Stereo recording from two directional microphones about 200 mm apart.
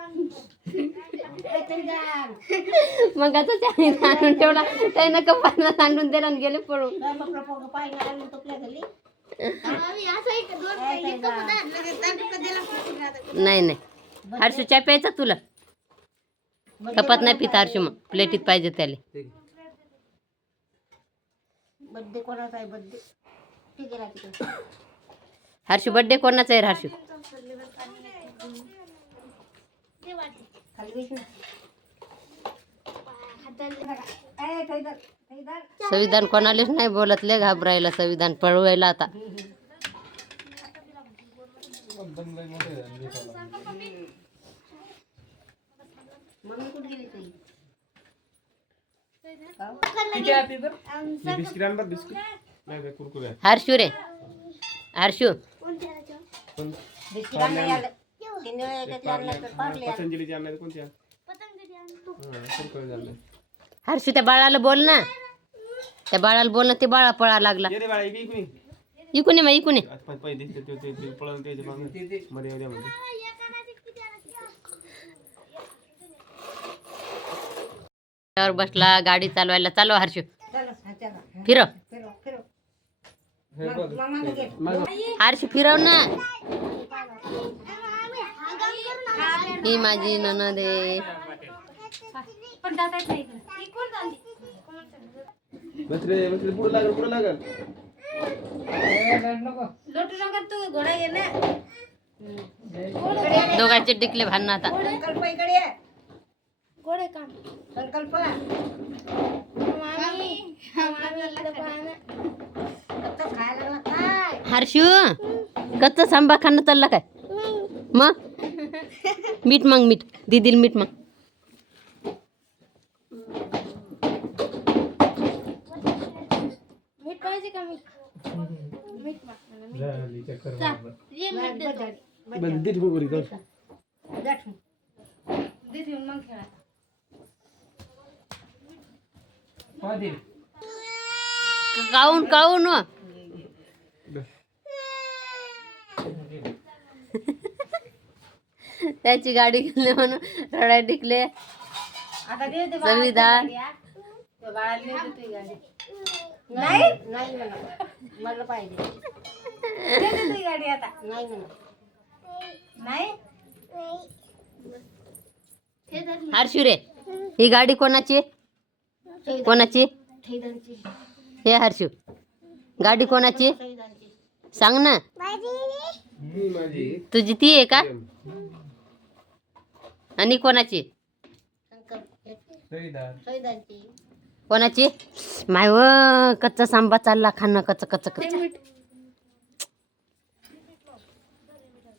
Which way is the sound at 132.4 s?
25° left (ahead or behind).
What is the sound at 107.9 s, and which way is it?
A child's voice, 50° right (ahead or behind).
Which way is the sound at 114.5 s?
35° right (ahead or behind).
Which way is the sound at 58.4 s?
Centre (ahead or behind).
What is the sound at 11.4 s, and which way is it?
A child's voice, 50° right (ahead or behind).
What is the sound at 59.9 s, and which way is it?
Speech, 45° left (ahead or behind).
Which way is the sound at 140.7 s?
5° right (ahead or behind).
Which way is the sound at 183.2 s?
55° right (ahead or behind).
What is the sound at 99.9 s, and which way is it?
A woman's voice, 35° right (ahead or behind).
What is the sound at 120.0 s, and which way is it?
Speech, 30° right (ahead or behind).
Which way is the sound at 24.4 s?
20° left (ahead or behind).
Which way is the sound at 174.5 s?
20° right (ahead or behind).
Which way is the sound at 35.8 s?
20° right (ahead or behind).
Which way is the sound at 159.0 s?
10° right (ahead or behind).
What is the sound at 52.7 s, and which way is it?
A man's voice, 35° left (ahead or behind).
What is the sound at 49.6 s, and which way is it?
A child's voice, 25° left (ahead or behind).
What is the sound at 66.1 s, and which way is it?
Speech, 20° right (ahead or behind).